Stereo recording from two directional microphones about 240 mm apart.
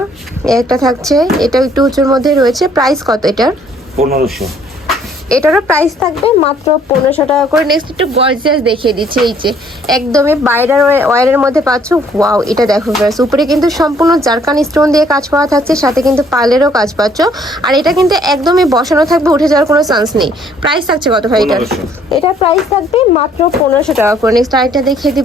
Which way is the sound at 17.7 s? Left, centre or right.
Centre.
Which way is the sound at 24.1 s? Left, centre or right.
Centre.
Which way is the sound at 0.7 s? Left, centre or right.
Centre.